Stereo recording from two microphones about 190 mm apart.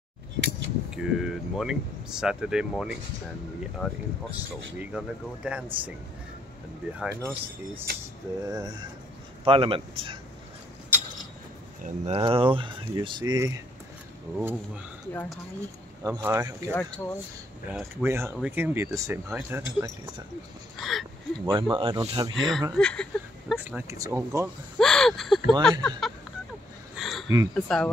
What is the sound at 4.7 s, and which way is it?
Speech, 5° right (ahead or behind).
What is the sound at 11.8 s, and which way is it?
Speech, 30° right (ahead or behind).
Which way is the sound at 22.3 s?
Centre (ahead or behind).